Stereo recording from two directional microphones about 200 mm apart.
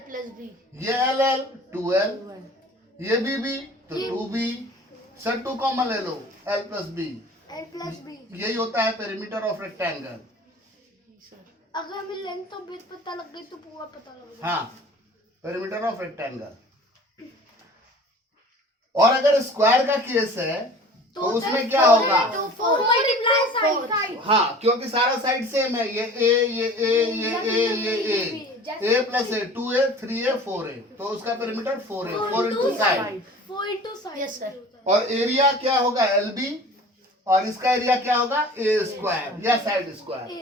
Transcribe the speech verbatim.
Plus B, ये L L twelve, ये B B तो to be, sir two common ले लो, L plus B, L plus B, यही होता है पेरीमीटर ऑफ रेक्टेंगल। अगर हमें लेंथ और ब्रेथ पता लग गई तो पूरा पता लग गया। हाँ, पेरीमीटर ऑफ रेक्टेंगल। और अगर स्क्वायर का केस है तो, तो उसमें क्या होगा? तो फोर मल्टीप्लाई साइड। हाँ, क्योंकि सारा साइड सेम है, ये ए ये ए ये ए ये ए ए plus A, to A three A four ए, तो उसका पेरीमीटर फोर ए, four into side, four into side. और एरिया क्या होगा? एल बी, और इसका एरिया क्या होगा? ए स्क्वायर या साइड स्क्वायर।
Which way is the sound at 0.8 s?
10° right (ahead or behind).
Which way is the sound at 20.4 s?
10° right (ahead or behind).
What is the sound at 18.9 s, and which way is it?
A man's voice, 15° right (ahead or behind).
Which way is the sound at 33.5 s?
20° left (ahead or behind).